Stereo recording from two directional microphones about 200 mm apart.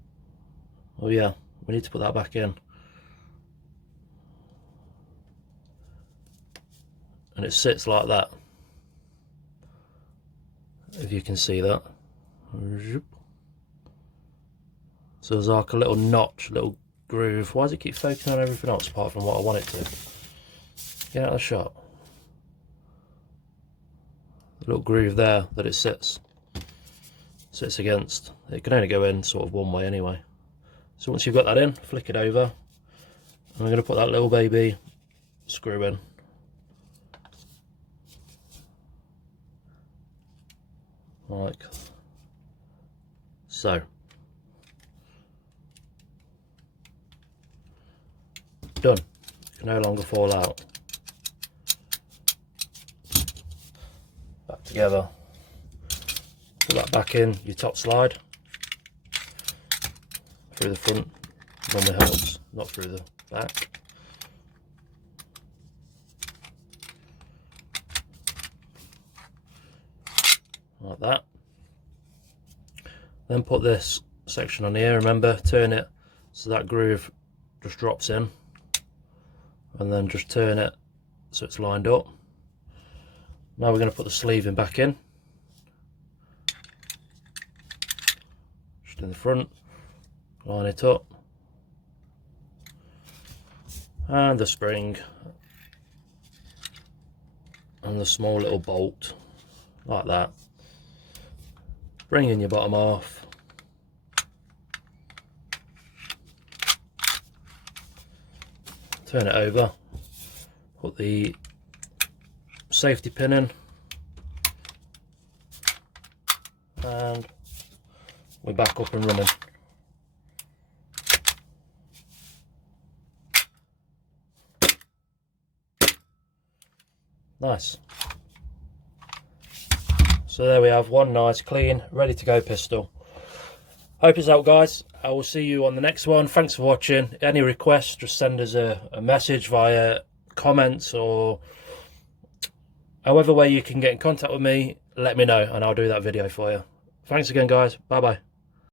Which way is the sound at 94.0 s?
50° left (ahead or behind).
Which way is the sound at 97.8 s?
50° left (ahead or behind).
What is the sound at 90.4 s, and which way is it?
Speech, 45° left (ahead or behind).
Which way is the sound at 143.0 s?
40° left (ahead or behind).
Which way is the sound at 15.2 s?
50° left (ahead or behind).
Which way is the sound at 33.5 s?
40° left (ahead or behind).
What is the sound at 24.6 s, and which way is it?
Speech, 50° left (ahead or behind).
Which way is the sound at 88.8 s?
45° left (ahead or behind).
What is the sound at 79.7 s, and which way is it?
Speech, 45° left (ahead or behind).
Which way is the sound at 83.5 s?
40° left (ahead or behind).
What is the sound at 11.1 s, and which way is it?
Speech, 50° left (ahead or behind).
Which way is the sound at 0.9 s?
50° left (ahead or behind).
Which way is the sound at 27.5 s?
50° left (ahead or behind).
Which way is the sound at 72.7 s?
45° left (ahead or behind).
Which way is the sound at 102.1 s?
50° left (ahead or behind).